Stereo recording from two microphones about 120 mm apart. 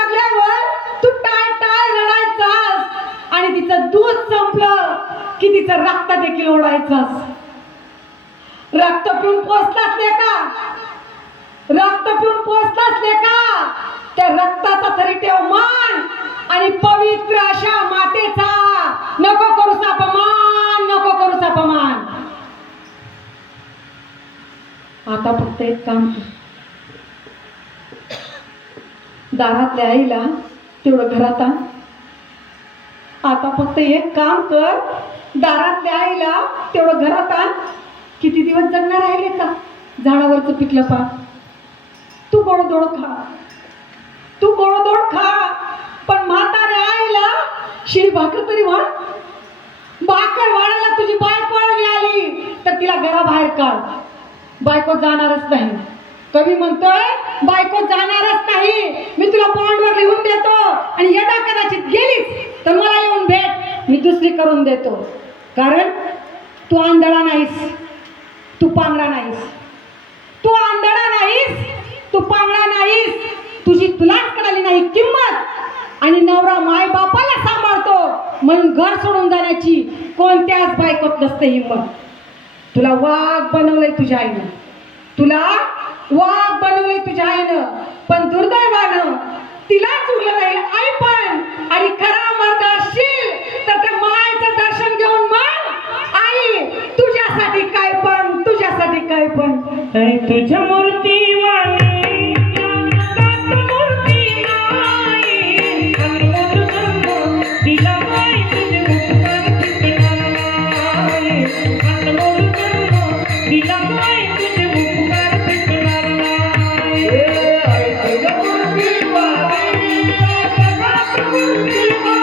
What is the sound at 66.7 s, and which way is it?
Speech, 90° right.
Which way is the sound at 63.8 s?
70° right (ahead or behind).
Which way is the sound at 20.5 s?
55° right (ahead or behind).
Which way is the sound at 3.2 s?
50° right (ahead or behind).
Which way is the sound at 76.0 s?
60° right (ahead or behind).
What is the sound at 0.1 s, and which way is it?
Music, 45° right (ahead or behind).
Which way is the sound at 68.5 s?
75° right (ahead or behind).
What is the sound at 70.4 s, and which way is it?
Child singing, 75° right (ahead or behind).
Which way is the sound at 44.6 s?
60° right (ahead or behind).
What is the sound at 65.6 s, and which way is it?
A woman's voice, 70° right (ahead or behind).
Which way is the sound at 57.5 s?
90° right.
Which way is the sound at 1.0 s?
45° right (ahead or behind).